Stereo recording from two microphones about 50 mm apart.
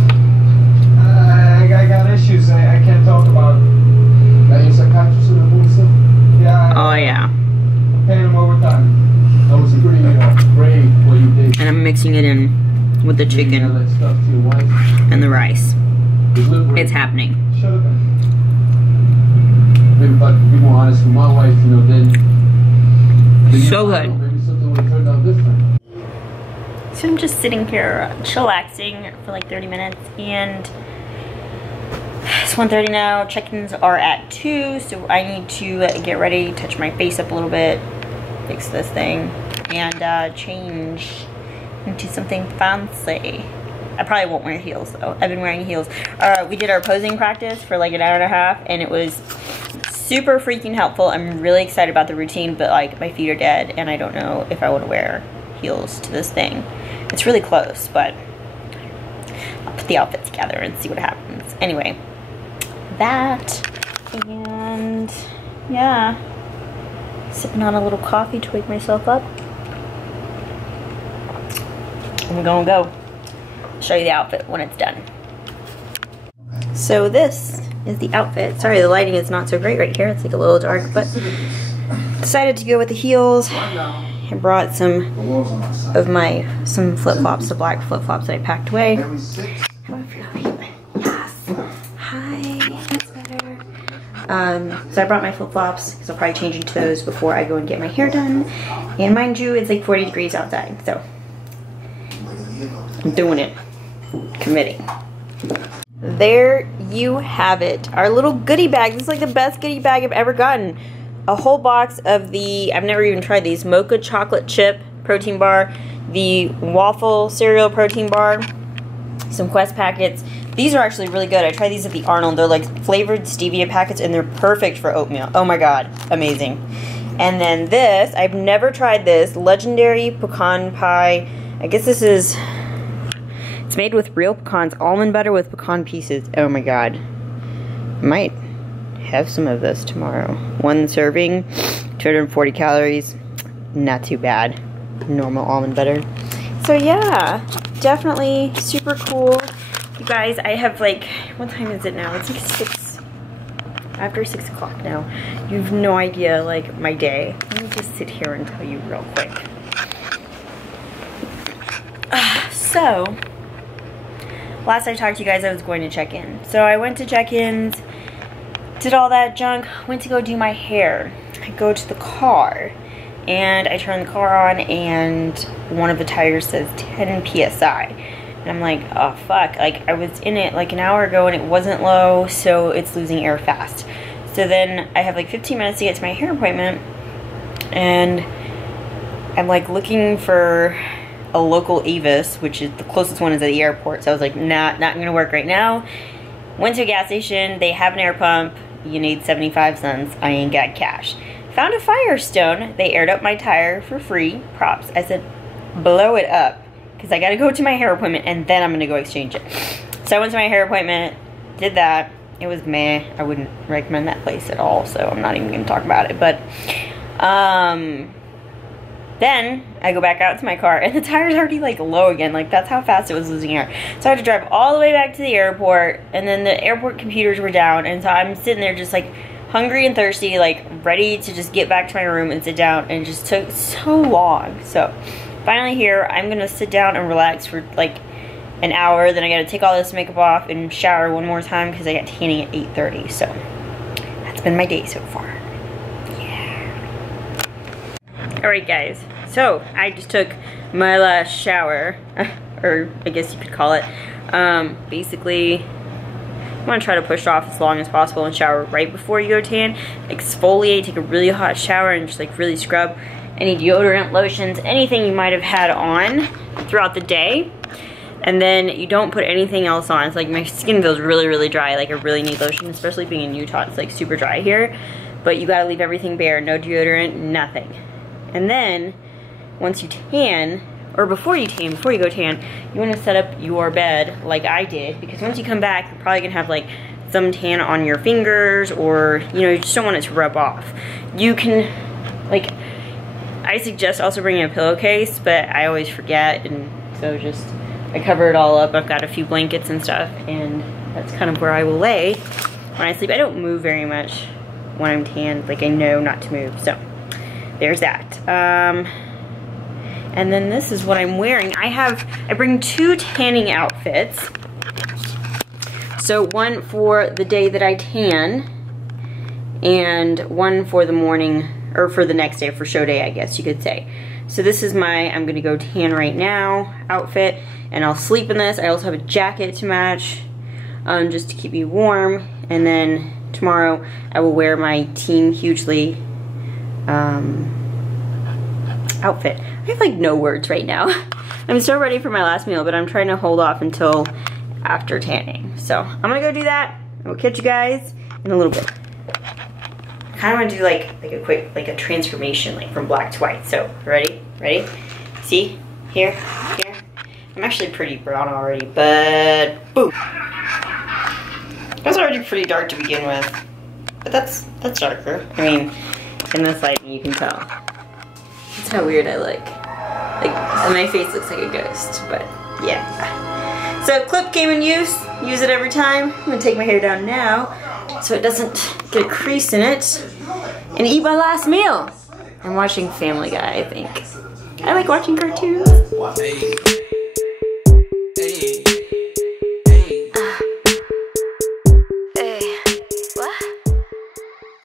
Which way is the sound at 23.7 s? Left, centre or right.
Centre.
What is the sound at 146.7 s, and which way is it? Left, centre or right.
A woman's voice, centre.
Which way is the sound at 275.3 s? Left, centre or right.
Left.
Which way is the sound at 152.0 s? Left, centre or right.
Left.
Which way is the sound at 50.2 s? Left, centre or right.
Centre.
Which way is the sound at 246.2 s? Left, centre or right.
Centre.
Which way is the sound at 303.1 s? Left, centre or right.
Centre.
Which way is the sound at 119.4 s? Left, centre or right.
Centre.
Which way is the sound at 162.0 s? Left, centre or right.
Centre.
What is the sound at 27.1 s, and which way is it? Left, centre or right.
A woman's voice, centre.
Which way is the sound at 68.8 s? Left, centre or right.
Left.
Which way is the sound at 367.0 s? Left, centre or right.
Right.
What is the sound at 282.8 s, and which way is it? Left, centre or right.
Speech, left.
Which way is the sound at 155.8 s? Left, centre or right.
Left.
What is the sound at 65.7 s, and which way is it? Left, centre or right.
Speech, left.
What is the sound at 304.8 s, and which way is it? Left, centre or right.
Speech, left.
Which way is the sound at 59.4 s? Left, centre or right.
Centre.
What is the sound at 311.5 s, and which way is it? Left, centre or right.
Speech, centre.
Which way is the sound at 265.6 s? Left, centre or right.
Centre.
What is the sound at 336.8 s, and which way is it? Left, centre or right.
Vehicle, right.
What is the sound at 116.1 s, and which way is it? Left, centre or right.
A woman's voice, centre.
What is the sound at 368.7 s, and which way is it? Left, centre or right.
Speech, centre.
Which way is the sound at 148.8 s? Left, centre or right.
Left.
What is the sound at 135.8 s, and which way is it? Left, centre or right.
Speech, centre.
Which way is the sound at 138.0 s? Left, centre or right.
Centre.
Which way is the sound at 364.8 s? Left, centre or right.
Centre.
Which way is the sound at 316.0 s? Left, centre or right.
Right.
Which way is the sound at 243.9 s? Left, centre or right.
Centre.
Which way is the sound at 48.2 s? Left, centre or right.
Centre.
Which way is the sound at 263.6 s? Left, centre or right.
Right.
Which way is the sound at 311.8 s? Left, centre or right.
Left.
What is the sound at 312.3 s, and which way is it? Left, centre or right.
Speech, centre.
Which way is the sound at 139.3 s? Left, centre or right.
Centre.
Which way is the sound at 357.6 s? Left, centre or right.
Centre.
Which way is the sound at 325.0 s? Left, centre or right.
Right.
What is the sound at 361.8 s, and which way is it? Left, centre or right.
Speech, centre.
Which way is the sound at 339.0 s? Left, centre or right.
Right.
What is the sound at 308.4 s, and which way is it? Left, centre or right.
Speech, left.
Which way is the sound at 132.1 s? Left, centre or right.
Centre.